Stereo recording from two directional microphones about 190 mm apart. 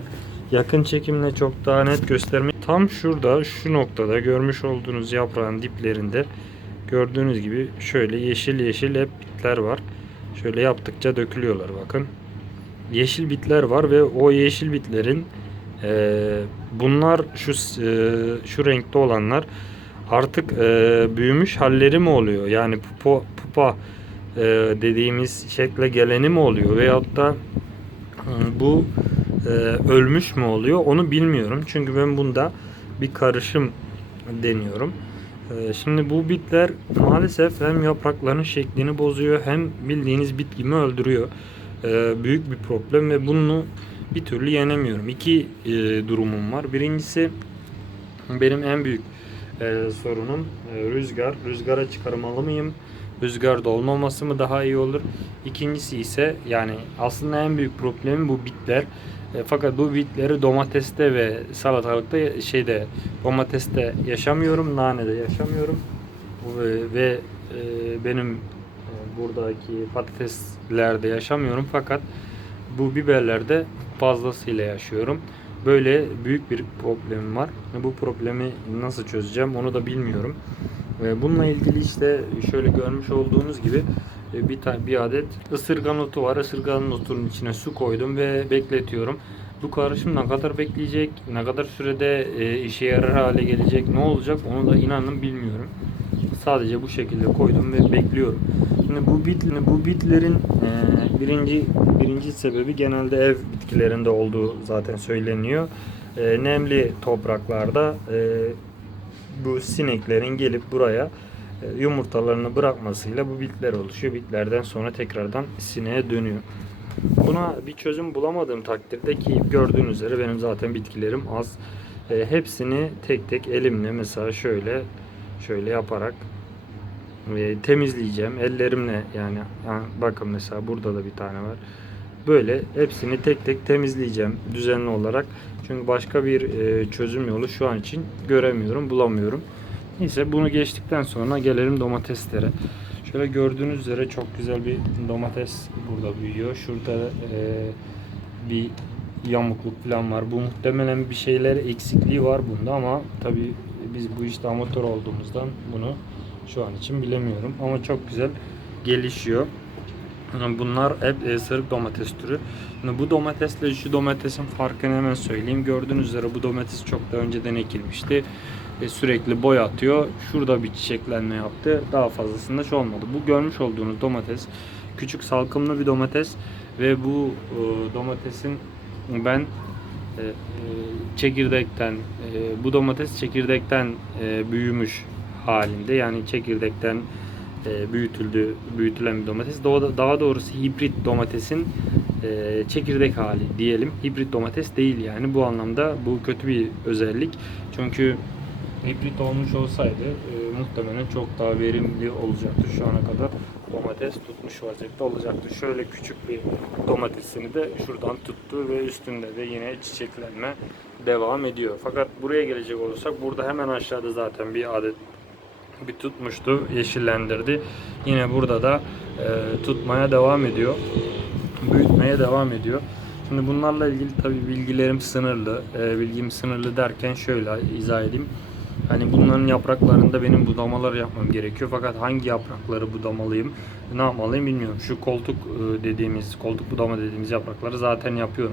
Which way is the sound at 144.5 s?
10° right (ahead or behind).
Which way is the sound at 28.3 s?
20° left (ahead or behind).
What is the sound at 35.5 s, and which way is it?
Speech, 10° left (ahead or behind).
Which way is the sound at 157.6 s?
10° right (ahead or behind).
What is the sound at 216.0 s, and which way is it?
Speech, 5° left (ahead or behind).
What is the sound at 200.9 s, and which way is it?
Speech, 25° right (ahead or behind).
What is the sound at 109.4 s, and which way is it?
Speech, 15° left (ahead or behind).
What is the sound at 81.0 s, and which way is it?
Speech, 20° left (ahead or behind).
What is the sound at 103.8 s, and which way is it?
Speech, 10° left (ahead or behind).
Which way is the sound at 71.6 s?
5° left (ahead or behind).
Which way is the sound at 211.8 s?
10° left (ahead or behind).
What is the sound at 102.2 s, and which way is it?
Speech, 45° left (ahead or behind).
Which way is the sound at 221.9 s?
15° left (ahead or behind).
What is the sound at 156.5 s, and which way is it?
Speech, 25° right (ahead or behind).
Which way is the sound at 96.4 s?
5° left (ahead or behind).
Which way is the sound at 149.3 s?
15° right (ahead or behind).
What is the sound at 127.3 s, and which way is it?
Speech, 10° left (ahead or behind).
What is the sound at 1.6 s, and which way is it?
Speech, 5° left (ahead or behind).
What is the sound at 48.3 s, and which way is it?
Speech, 5° left (ahead or behind).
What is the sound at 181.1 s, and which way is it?
Speech, 5° left (ahead or behind).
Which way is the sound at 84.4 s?
5° left (ahead or behind).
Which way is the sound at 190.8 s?
5° left (ahead or behind).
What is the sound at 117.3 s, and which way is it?
Speech, 5° left (ahead or behind).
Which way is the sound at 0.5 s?
30° left (ahead or behind).